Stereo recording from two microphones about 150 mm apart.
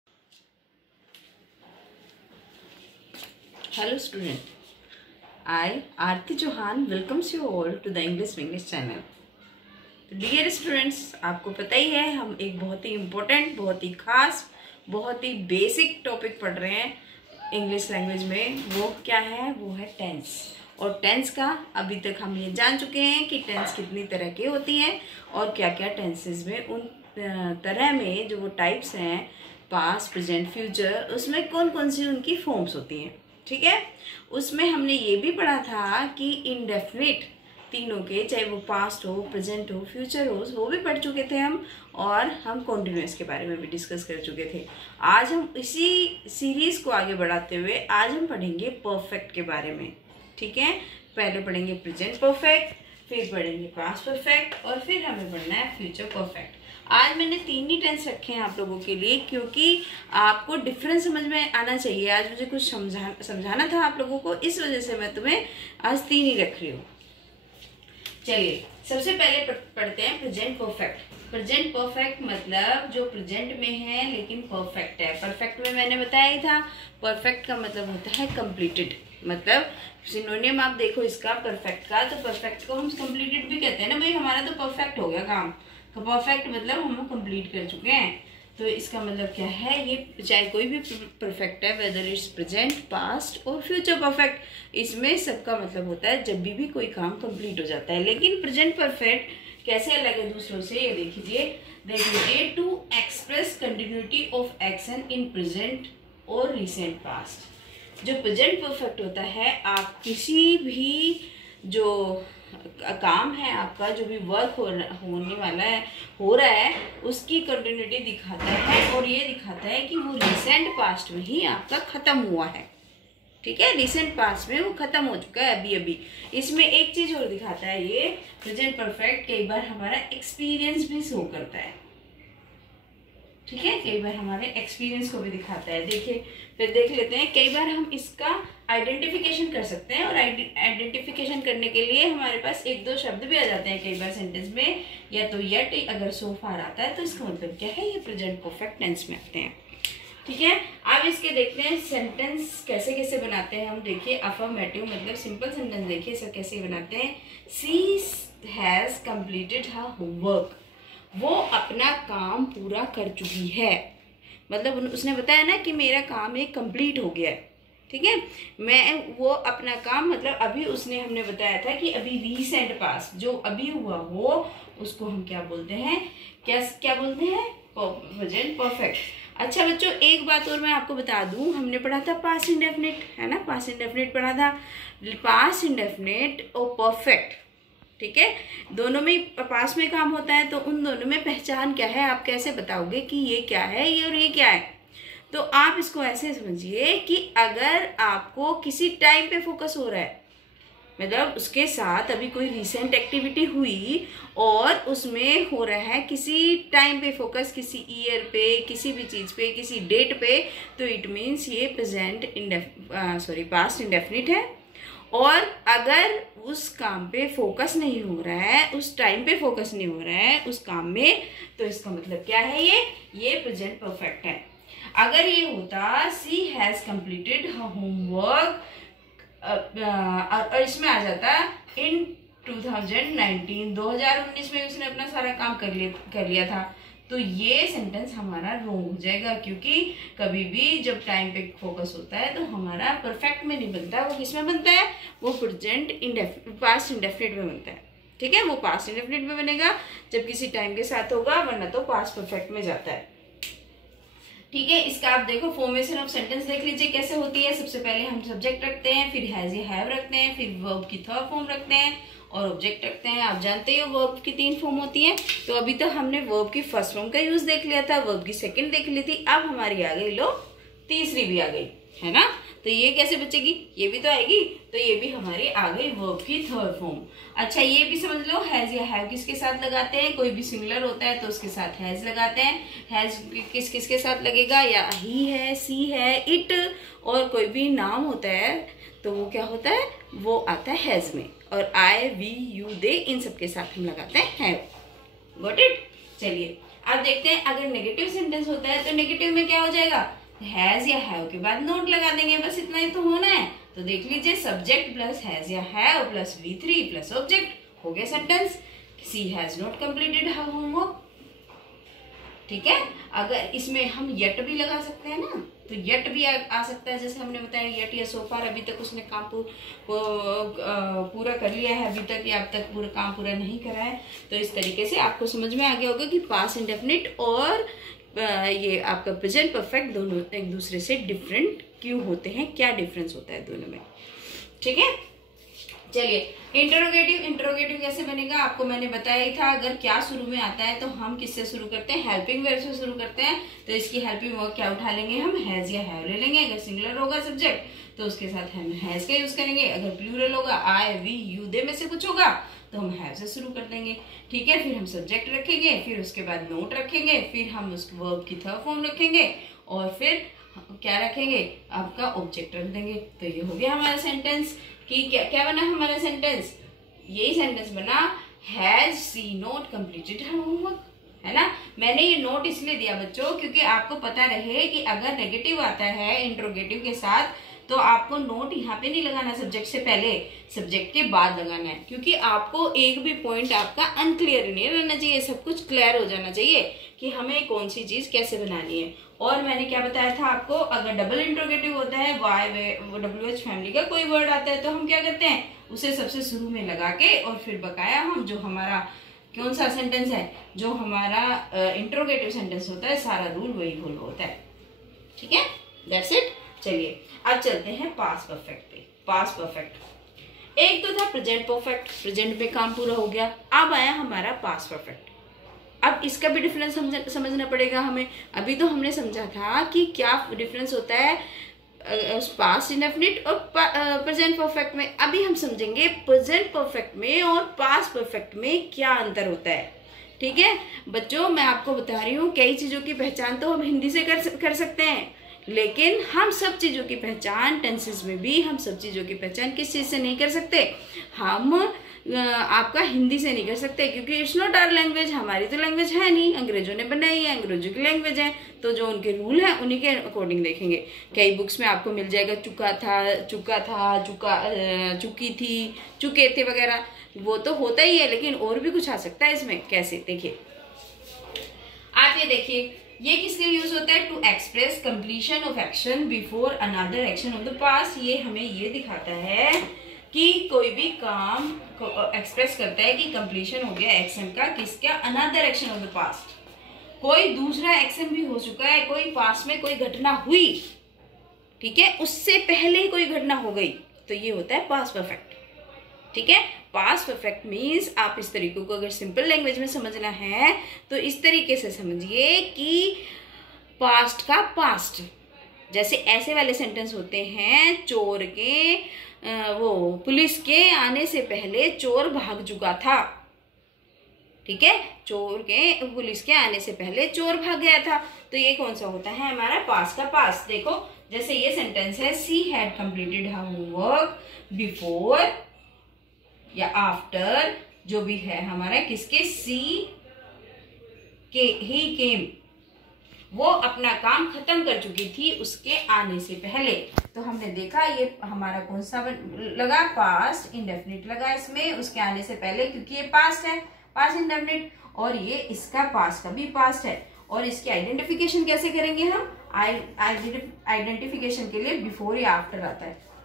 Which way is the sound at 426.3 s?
15° left (ahead or behind).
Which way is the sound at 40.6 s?
20° left (ahead or behind).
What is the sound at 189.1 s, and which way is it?
A woman's voice, 15° left (ahead or behind).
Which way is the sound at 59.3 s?
20° left (ahead or behind).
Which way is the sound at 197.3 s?
15° left (ahead or behind).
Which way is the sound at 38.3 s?
15° left (ahead or behind).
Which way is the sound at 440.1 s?
5° left (ahead or behind).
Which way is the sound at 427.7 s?
15° left (ahead or behind).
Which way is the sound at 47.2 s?
15° left (ahead or behind).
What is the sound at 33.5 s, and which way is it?
A woman's voice, 20° left (ahead or behind).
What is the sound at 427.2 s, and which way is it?
Speech, centre (ahead or behind).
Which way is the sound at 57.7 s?
40° left (ahead or behind).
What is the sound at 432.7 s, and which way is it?
A woman's voice, 10° left (ahead or behind).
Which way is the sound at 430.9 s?
25° left (ahead or behind).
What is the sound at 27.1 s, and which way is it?
A woman's voice, 15° left (ahead or behind).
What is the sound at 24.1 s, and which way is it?
Speech, 15° left (ahead or behind).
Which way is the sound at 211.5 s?
15° left (ahead or behind).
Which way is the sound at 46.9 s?
15° left (ahead or behind).